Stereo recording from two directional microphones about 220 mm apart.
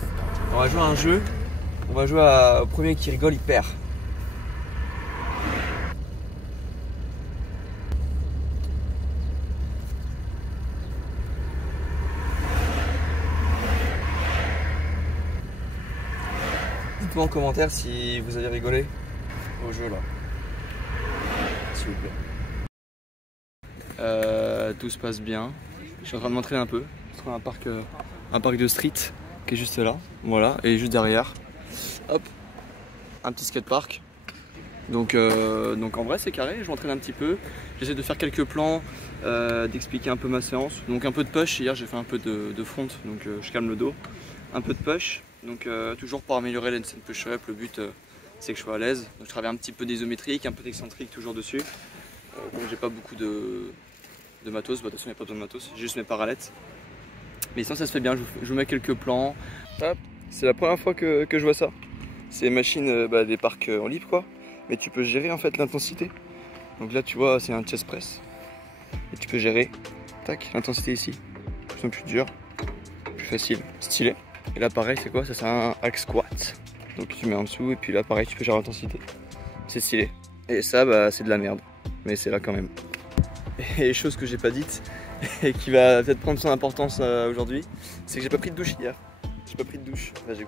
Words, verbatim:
On va jouer à un jeu. On va jouer à... au premier qui rigole, il perd. Dites-moi en commentaire si vous avez rigolé au jeu là. S'il vous plaît. Euh, tout se passe bien. Je suis en train de m'entraîner un peu. Je trouve un parc, euh, un parc de street qui est juste là. Voilà, et juste derrière. Hop, un petit skatepark. Donc, euh, donc en vrai c'est carré, je m'entraîne un petit peu. J'essaie de faire quelques plans, euh, d'expliquer un peu ma séance. Donc un peu de push, hier j'ai fait un peu de, de front, donc euh, je calme le dos. Un peu de push, donc euh, toujours pour améliorer l'handstand push-up. Le but euh, c'est que je sois à l'aise. Donc je travaille un petit peu d'isométrique, un peu d'excentrique toujours dessus. Euh, donc j'ai pas beaucoup de, de matos, bah, de toute façon il n'y a pas besoin de matos, j'ai juste mes parallettes. Mais sinon ça se fait bien, je vous, je vous mets quelques plans. C'est la première fois que, que je vois ça. C'est les machines bah, des parcs en libre quoi. Mais tu peux gérer en fait l'intensité. Donc là tu vois c'est un chest press. Et tu peux gérer tac l'intensité ici. Plus plus dur, plus facile, stylé. Et là pareil c'est quoi? Ça c'est un hack squat. Donc tu mets en dessous et puis là pareil tu peux gérer l'intensité. C'est stylé. Et ça bah c'est de la merde. Mais c'est là quand même. Et chose que j'ai pas dite et qui va peut-être prendre son importance euh, aujourd'hui, c'est que j'ai pas pris de douche hier. J'ai pas pris de douche. Enfin, j'ai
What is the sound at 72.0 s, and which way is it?
Speech, 10° left (ahead or behind).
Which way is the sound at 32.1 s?
45° right (ahead or behind).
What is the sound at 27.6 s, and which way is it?
Speech, 15° left (ahead or behind).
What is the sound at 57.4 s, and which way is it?
Speech, 5° left (ahead or behind).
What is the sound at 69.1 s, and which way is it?
Speech, 5° left (ahead or behind).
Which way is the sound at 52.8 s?
5° left (ahead or behind).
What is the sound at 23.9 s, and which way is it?
Speech, 5° left (ahead or behind).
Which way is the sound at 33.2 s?
15° right (ahead or behind).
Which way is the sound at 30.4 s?
50° left (ahead or behind).